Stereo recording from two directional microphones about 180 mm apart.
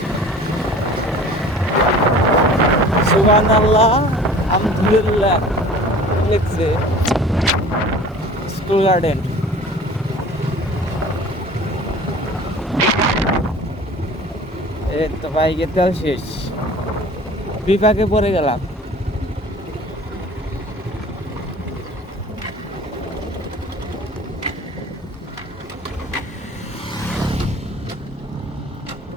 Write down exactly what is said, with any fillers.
সুবহানাল্লাহ, আলহামদুলিল্লাহ লিখছে স্কুল গার্ডেন। এই তো বাইকের তেল শেষ, বিপাকে পড়ে গেলাম।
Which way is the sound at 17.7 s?
35° left (ahead or behind).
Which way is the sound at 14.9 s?
30° left (ahead or behind).